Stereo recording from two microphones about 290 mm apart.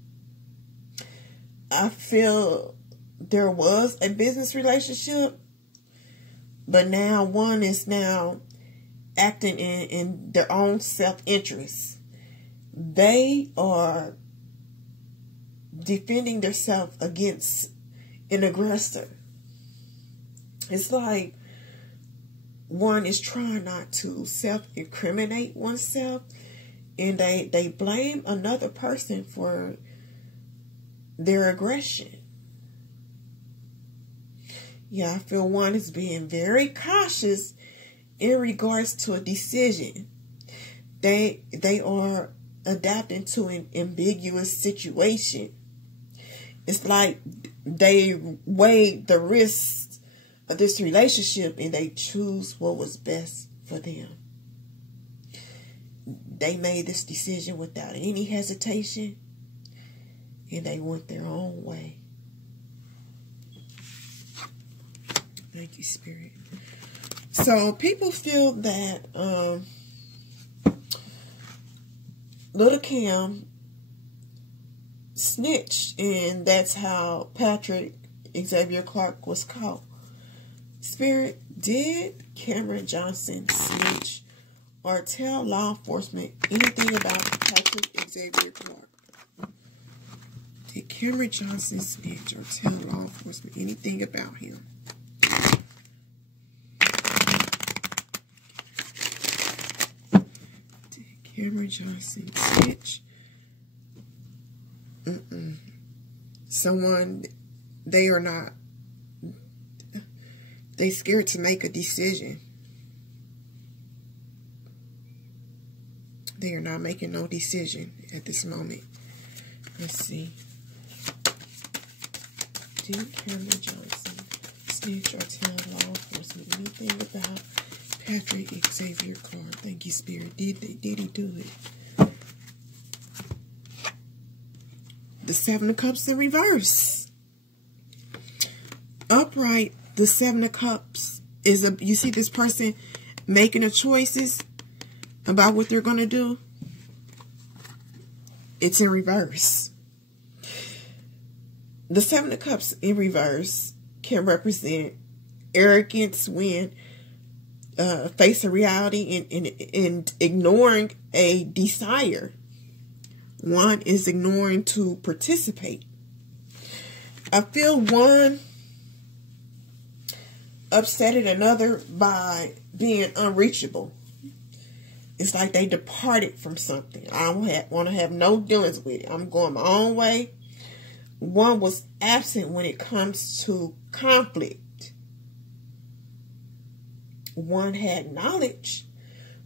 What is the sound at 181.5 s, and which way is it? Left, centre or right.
Speech, left.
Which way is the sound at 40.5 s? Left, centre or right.
Left.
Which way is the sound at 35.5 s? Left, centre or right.
Left.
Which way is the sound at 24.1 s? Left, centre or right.
Left.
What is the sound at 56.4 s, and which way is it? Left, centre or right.
Speech, left.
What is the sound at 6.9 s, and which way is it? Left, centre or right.
Speech, left.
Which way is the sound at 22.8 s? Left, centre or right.
Left.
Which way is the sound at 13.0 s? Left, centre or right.
Left.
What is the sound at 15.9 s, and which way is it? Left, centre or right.
Speech, left.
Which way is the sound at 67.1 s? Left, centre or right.
Centre.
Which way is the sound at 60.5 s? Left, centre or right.
Left.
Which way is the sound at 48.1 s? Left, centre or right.
Left.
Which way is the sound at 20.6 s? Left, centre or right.
Left.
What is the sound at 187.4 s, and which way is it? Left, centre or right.
Speech, left.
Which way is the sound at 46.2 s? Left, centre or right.
Left.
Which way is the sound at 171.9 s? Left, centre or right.
Left.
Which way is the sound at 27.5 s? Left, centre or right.
Left.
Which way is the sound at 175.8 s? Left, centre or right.
Left.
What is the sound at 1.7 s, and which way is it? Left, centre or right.
Speech, left.